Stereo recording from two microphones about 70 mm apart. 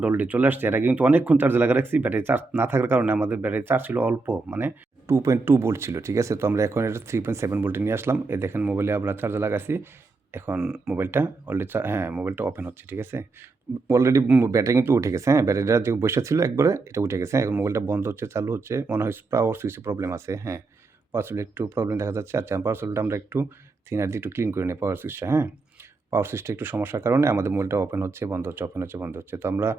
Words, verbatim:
Already চলে আসছে। এর আগে কিন্তু অনেকক্ষণ চার্জে লাগা রাখছি, ব্যাটারি চার্জ না থাকার কারণে আমাদের ব্যাটারি চার্জ ছিল অল্প, মানে টু পয়েন্ট টু ভোল্ট ছিল, ঠিক আছে। তো আমরা এখন এটা থ্রি পয়েন্ট সেভেন ভোল্টে নিয়ে আসলাম। এই দেখেন মোবাইলে আমরা চার্জে লাগাচ্ছি, এখন মোবাইলটা অলরেডি হ্যাঁ মোবাইলটা ওপেন হচ্ছে, ঠিক আছে। অলরেডি ব্যাটারি কিন্তু উঠে গেছে, হ্যাঁ ব্যাটারিটা যে বসে ছিল একবারে এটা উঠে গেছে। এখন মোবাইলটা বন্ধ হচ্ছে, চালু হচ্ছে, মনে হয় পাওয়ার সুইচে প্রবলেম আছে, হ্যাঁ পাওয়ার সুইচে একটু প্রবলেম দেখা যাচ্ছে। আচ্ছা পাওয়ার সুইচটা আমরা একটু থিনার দিয়ে একটু ক্লিন করে নিই পাওয়ার সুইচটা, হ্যাঁ পাওয়ার সুইচটা একটু সমস্যার কারণে আমাদের মোবাইলটা ওপেন হচ্ছে বন্ধ হচ্ছে ওপেন হচ্ছে বন্ধ হচ্ছে। তো আমরা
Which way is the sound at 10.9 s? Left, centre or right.
Right.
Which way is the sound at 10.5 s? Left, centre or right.
Centre.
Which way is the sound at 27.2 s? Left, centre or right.
Right.